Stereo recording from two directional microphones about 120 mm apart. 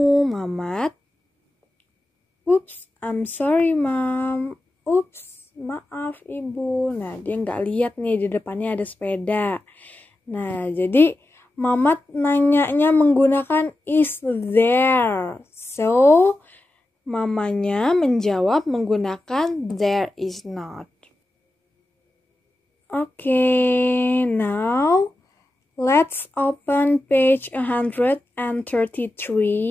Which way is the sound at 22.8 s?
15° left (ahead or behind).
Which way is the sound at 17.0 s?
5° left (ahead or behind).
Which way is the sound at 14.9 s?
15° left (ahead or behind).